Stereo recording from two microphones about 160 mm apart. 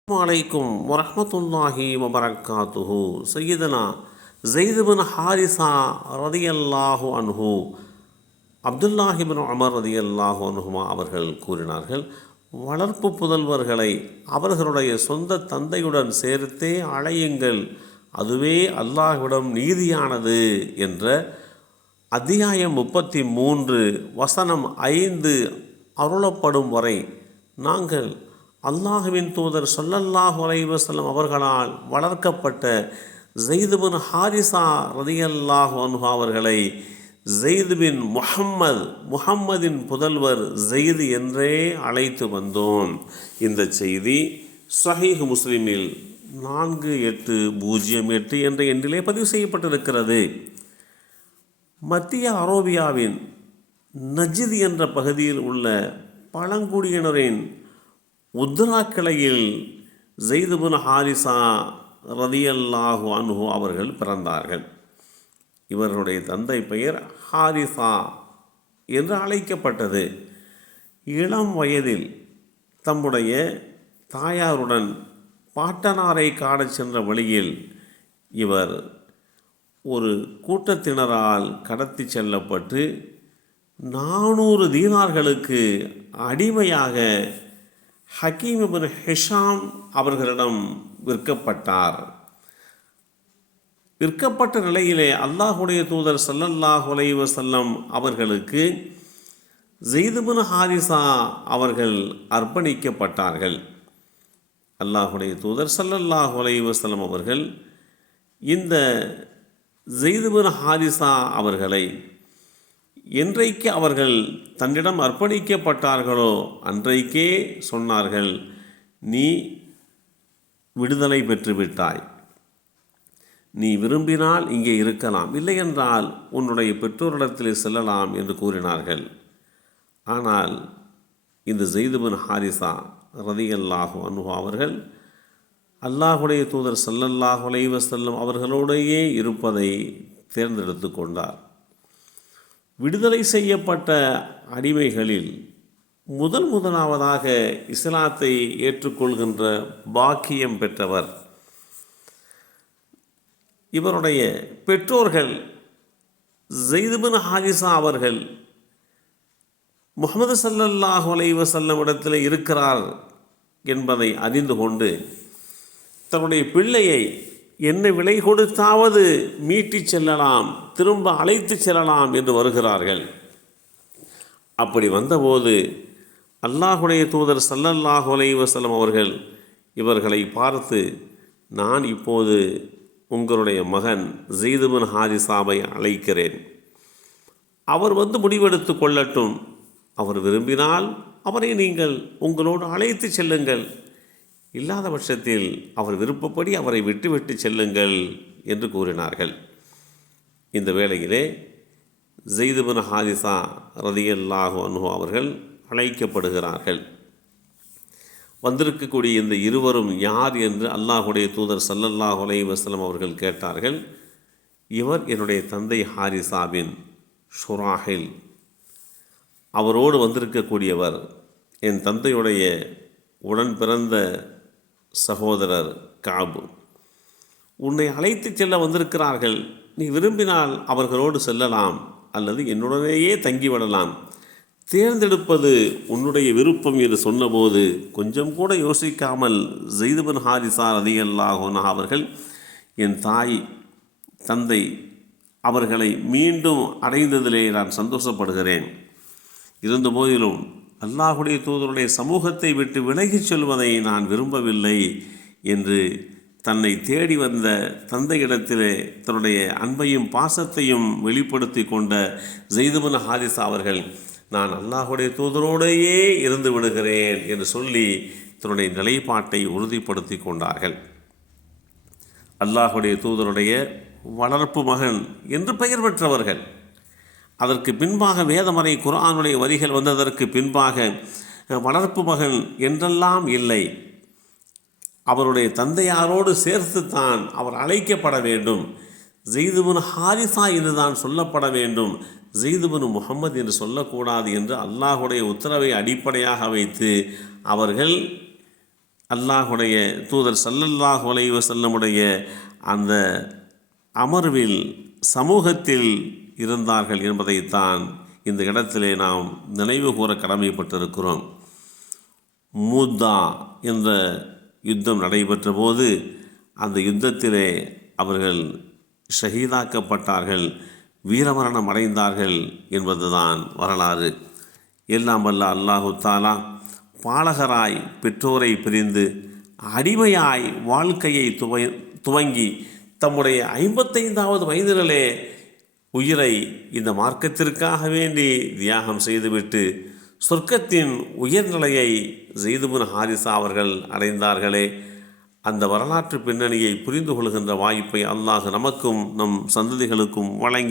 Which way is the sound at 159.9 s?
20° left (ahead or behind).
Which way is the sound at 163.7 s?
20° left (ahead or behind).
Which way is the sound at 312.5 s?
15° left (ahead or behind).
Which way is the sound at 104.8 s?
25° left (ahead or behind).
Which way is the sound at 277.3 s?
20° left (ahead or behind).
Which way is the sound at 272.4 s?
15° left (ahead or behind).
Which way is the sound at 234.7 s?
25° left (ahead or behind).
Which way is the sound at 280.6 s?
20° left (ahead or behind).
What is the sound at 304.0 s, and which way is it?
A man's voice, 20° left (ahead or behind).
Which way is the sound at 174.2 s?
30° left (ahead or behind).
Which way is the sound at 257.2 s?
20° left (ahead or behind).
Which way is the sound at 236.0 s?
40° left (ahead or behind).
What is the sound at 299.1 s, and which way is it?
A man's voice, 25° left (ahead or behind).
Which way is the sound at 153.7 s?
20° left (ahead or behind).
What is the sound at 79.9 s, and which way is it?
Speech, 25° left (ahead or behind).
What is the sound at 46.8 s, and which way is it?
Speech, 20° left (ahead or behind).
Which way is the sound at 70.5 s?
25° left (ahead or behind).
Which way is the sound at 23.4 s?
10° left (ahead or behind).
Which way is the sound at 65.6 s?
25° left (ahead or behind).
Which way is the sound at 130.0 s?
25° left (ahead or behind).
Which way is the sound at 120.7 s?
25° left (ahead or behind).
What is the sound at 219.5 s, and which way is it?
A man's voice, 20° left (ahead or behind).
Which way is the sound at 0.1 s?
20° left (ahead or behind).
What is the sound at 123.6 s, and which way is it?
A man's voice, 15° left (ahead or behind).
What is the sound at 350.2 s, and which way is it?
A man's voice, 5° left (ahead or behind).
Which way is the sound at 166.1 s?
25° left (ahead or behind).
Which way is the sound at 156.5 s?
20° left (ahead or behind).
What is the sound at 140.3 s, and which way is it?
A man's voice, 25° left (ahead or behind).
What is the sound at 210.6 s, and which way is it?
A man's voice, 25° left (ahead or behind).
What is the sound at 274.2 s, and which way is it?
Speech, 20° left (ahead or behind).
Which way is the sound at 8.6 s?
20° left (ahead or behind).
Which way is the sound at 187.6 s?
20° left (ahead or behind).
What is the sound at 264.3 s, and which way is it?
Mantra, 15° left (ahead or behind).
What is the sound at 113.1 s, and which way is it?
A man's voice, 25° left (ahead or behind).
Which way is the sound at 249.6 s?
20° left (ahead or behind).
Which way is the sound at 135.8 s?
25° left (ahead or behind).